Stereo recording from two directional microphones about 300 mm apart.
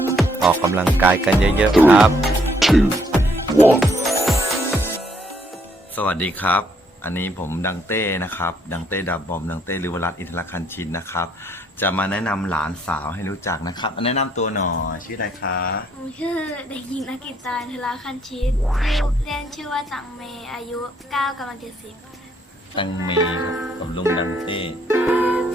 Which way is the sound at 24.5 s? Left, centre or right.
Centre.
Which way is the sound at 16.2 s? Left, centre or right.
Centre.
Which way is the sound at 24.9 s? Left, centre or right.
Centre.